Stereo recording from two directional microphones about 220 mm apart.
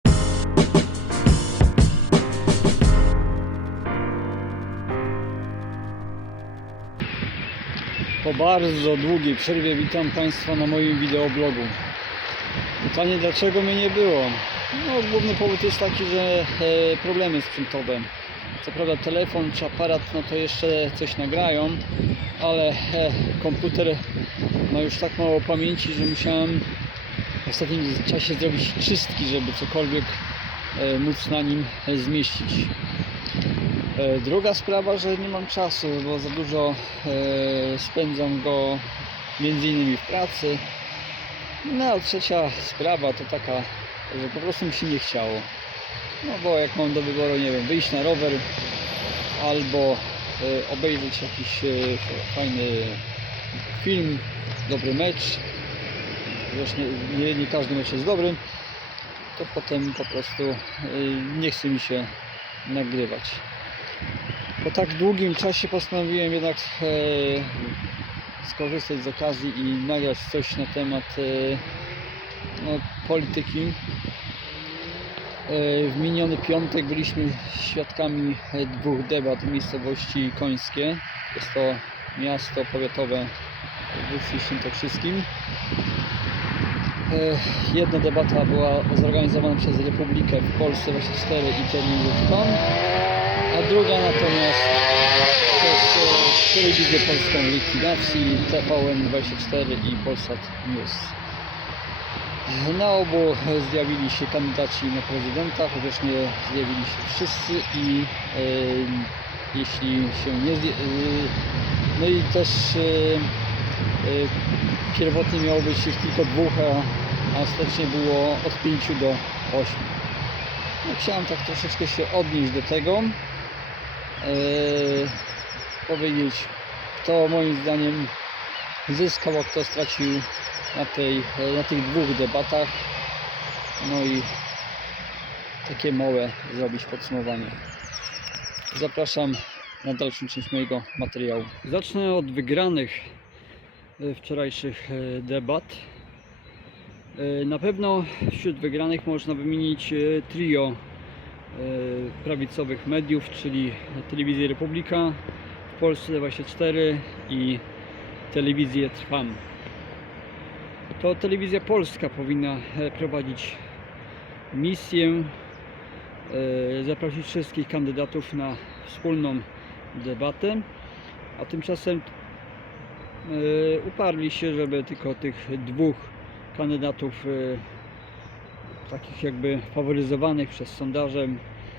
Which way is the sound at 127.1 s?
20° right (ahead or behind).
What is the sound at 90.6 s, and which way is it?
Speech, 20° right (ahead or behind).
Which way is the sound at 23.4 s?
20° right (ahead or behind).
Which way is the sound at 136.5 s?
50° right (ahead or behind).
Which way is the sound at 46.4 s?
20° right (ahead or behind).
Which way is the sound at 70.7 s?
20° right (ahead or behind).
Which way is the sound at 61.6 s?
50° right (ahead or behind).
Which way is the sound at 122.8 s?
15° right (ahead or behind).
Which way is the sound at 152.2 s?
35° left (ahead or behind).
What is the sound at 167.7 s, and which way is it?
Speech, 40° left (ahead or behind).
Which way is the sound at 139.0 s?
20° right (ahead or behind).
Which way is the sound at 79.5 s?
50° right (ahead or behind).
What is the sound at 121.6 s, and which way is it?
Speech, 45° right (ahead or behind).